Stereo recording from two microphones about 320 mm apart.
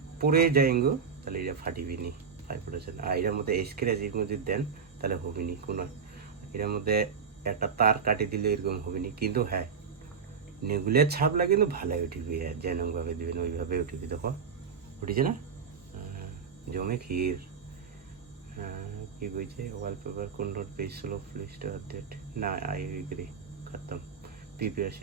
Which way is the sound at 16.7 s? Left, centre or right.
Right.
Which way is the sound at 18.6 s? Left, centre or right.
Right.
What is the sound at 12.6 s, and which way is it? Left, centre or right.
Cricket, right.